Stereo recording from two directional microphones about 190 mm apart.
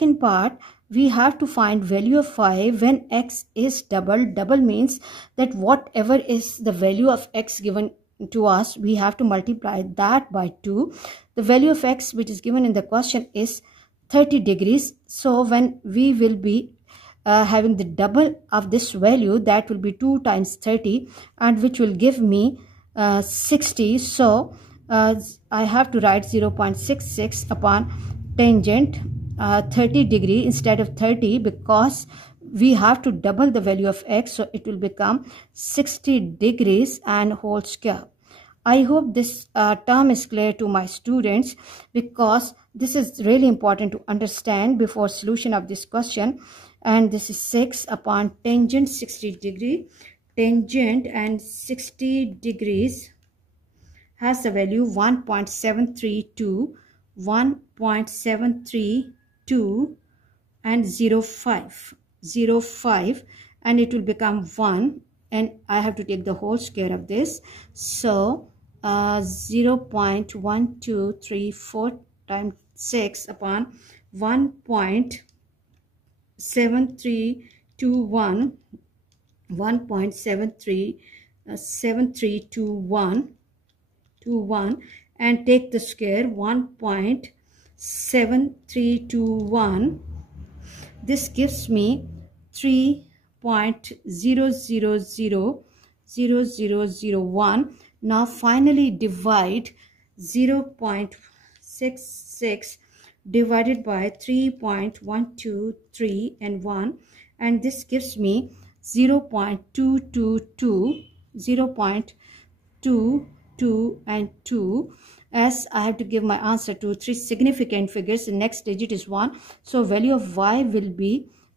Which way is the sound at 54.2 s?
40° right (ahead or behind).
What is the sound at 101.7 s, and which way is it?
Speech, 40° right (ahead or behind).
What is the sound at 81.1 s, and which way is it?
Speech, 40° right (ahead or behind).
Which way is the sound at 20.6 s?
25° right (ahead or behind).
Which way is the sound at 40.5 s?
25° right (ahead or behind).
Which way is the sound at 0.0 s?
30° right (ahead or behind).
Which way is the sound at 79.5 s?
40° right (ahead or behind).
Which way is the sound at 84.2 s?
40° right (ahead or behind).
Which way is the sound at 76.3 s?
40° right (ahead or behind).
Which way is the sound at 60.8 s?
35° right (ahead or behind).